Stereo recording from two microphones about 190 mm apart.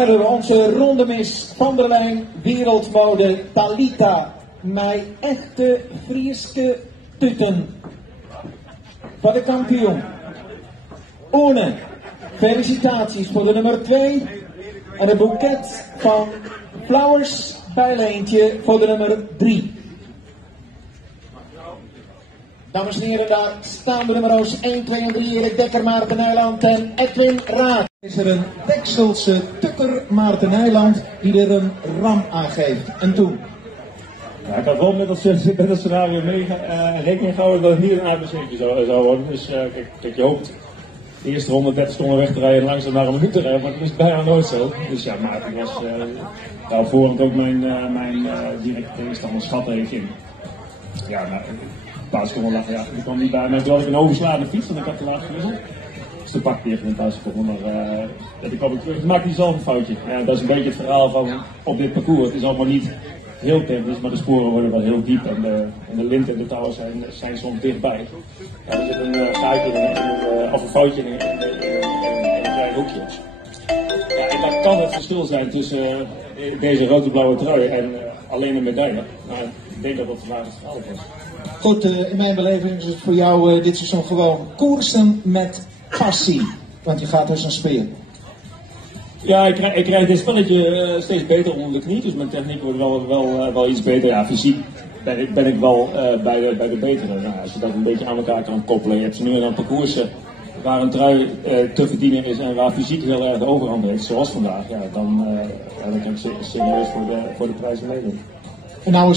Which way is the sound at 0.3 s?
35° left (ahead or behind).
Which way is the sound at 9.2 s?
35° left (ahead or behind).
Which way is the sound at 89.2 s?
25° right (ahead or behind).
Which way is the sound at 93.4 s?
25° right (ahead or behind).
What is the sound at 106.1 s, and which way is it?
A man's voice, 25° right (ahead or behind).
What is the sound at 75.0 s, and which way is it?
Speech, 30° right (ahead or behind).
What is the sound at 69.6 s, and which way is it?
Speech, centre (ahead or behind).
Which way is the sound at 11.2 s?
30° left (ahead or behind).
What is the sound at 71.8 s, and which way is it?
Music, centre (ahead or behind).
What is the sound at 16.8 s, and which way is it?
A woman's voice, 35° left (ahead or behind).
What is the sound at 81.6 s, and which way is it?
A man's voice, 30° right (ahead or behind).